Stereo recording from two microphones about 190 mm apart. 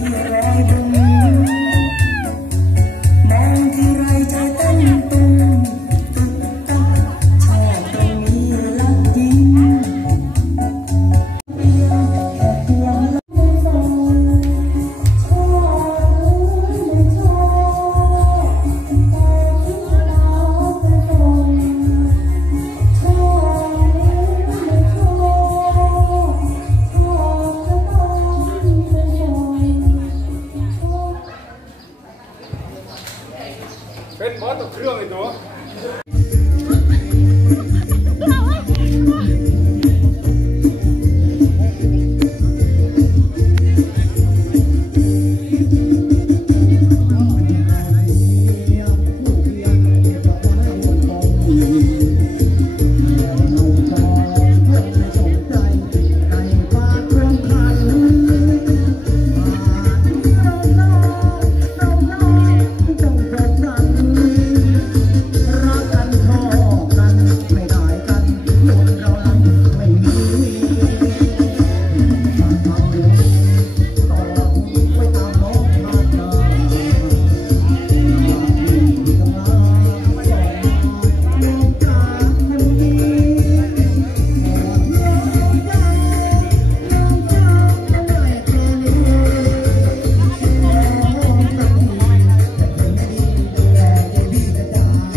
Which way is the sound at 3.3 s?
55° left (ahead or behind).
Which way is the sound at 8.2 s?
65° left (ahead or behind).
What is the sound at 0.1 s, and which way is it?
Music, 60° left (ahead or behind).